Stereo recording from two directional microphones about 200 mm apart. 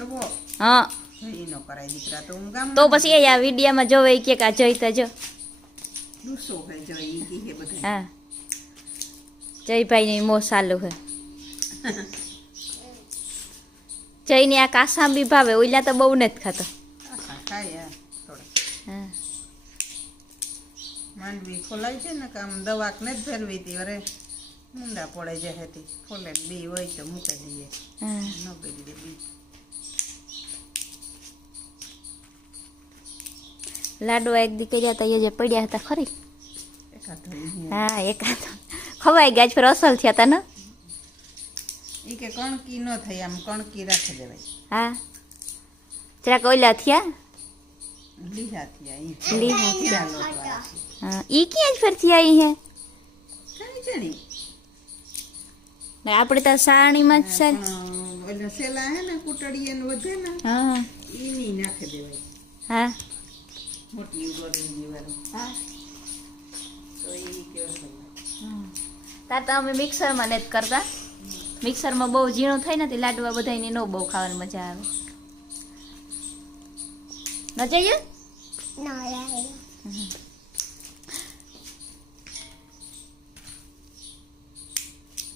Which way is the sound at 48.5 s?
Centre (ahead or behind).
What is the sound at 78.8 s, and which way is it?
A woman's voice, centre (ahead or behind).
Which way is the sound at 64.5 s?
45° right (ahead or behind).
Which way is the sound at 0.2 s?
5° left (ahead or behind).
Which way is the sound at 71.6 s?
5° right (ahead or behind).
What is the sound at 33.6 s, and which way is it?
Speech, 5° left (ahead or behind).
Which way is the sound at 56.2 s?
45° left (ahead or behind).